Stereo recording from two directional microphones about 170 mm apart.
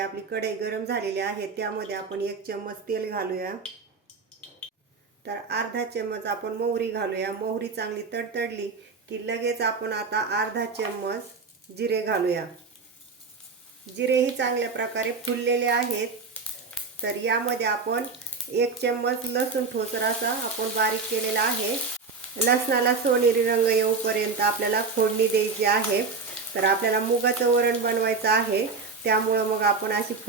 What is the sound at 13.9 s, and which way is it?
Speech, 90° right.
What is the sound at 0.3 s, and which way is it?
Speech, 70° right (ahead or behind).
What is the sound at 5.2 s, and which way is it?
Speech, 75° right (ahead or behind).